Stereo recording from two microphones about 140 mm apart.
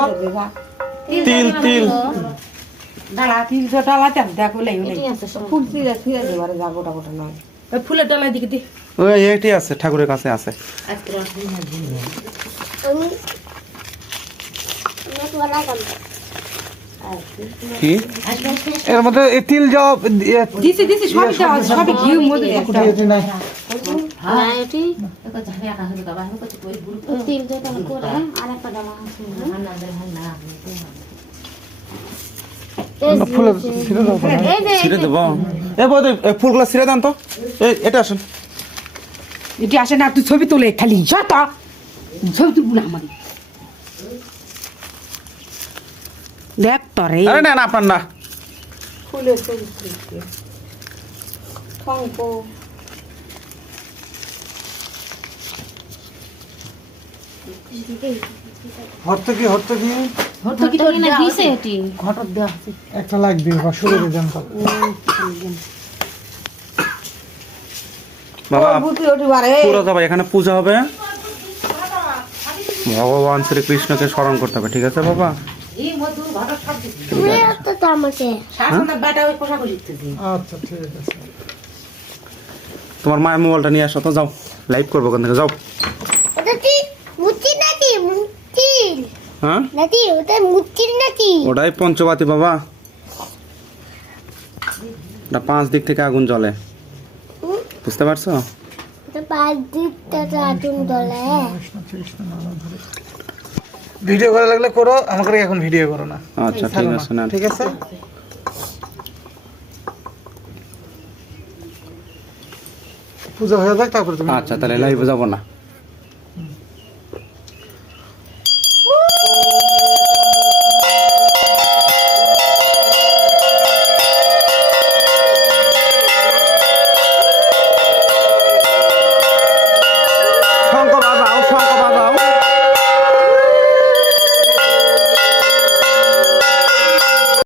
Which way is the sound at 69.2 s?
Centre (ahead or behind).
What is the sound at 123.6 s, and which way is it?
Bell, 35° right (ahead or behind).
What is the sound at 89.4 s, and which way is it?
A child's voice, 45° right (ahead or behind).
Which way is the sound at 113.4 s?
15° right (ahead or behind).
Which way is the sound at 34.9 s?
30° right (ahead or behind).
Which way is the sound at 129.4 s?
10° right (ahead or behind).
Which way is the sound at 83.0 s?
30° right (ahead or behind).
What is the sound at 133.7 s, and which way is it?
Music, 25° right (ahead or behind).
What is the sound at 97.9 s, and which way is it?
A child's voice, 20° right (ahead or behind).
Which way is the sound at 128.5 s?
30° right (ahead or behind).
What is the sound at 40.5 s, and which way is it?
Speech, 15° right (ahead or behind).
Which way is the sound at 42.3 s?
35° left (ahead or behind).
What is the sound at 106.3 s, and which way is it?
Speech, 35° right (ahead or behind).